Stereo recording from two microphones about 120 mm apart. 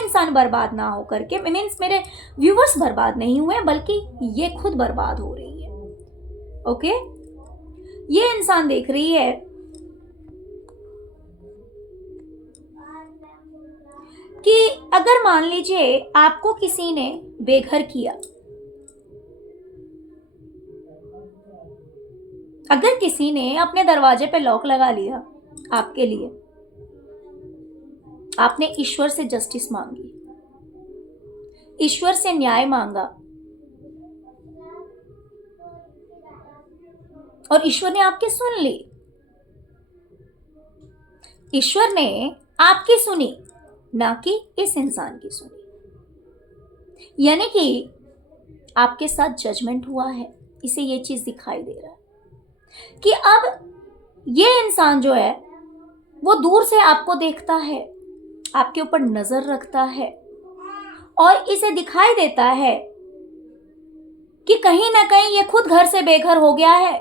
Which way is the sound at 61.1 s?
45° right (ahead or behind).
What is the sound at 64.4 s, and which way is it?
A woman's voice, 50° right (ahead or behind).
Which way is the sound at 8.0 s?
50° right (ahead or behind).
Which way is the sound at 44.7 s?
45° right (ahead or behind).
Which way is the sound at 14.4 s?
45° right (ahead or behind).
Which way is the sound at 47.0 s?
45° right (ahead or behind).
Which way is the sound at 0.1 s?
50° right (ahead or behind).